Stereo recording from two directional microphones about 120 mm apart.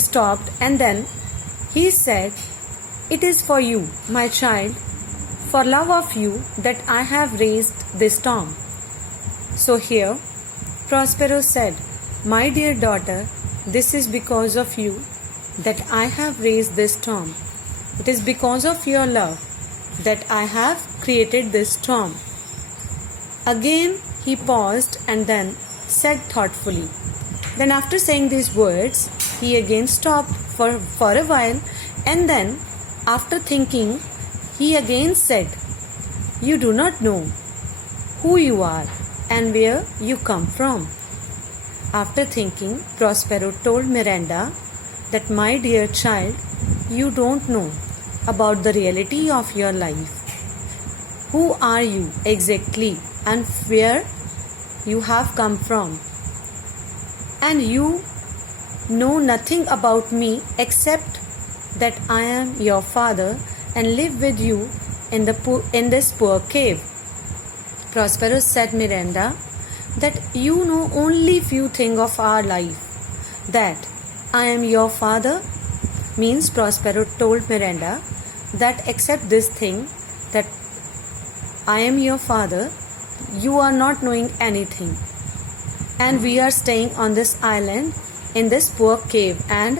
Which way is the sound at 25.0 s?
40° left (ahead or behind).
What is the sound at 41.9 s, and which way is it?
A woman's voice, 30° left (ahead or behind).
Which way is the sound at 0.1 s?
30° left (ahead or behind).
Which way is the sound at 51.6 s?
35° left (ahead or behind).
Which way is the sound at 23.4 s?
35° left (ahead or behind).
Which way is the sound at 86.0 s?
30° left (ahead or behind).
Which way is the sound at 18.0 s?
30° left (ahead or behind).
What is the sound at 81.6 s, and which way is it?
A woman's voice, 30° left (ahead or behind).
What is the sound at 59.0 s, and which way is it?
A woman's voice, 30° left (ahead or behind).